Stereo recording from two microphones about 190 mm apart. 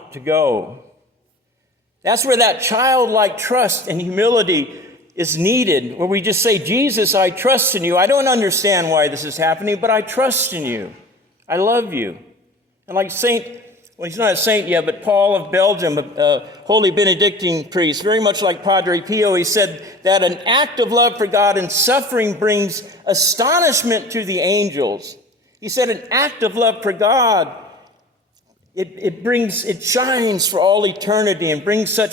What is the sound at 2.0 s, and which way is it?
A man's voice, 15° right (ahead or behind).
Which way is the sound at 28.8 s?
15° right (ahead or behind).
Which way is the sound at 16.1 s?
20° right (ahead or behind).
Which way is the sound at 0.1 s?
15° right (ahead or behind).